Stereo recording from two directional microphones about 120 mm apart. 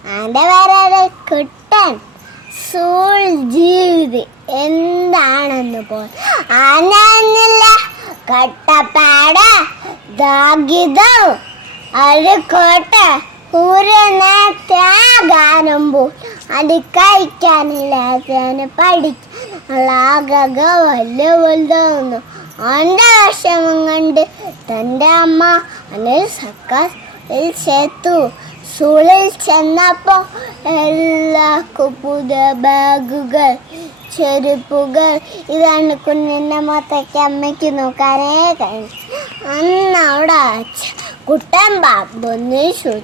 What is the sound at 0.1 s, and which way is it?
Child singing, 30° right (ahead or behind).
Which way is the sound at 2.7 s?
35° right (ahead or behind).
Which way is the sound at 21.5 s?
30° right (ahead or behind).